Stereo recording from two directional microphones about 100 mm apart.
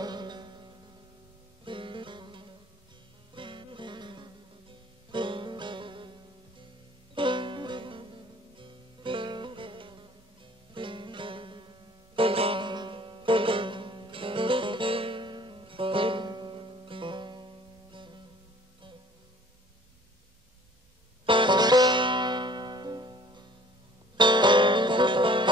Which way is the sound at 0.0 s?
45° right (ahead or behind).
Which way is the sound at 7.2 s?
55° right (ahead or behind).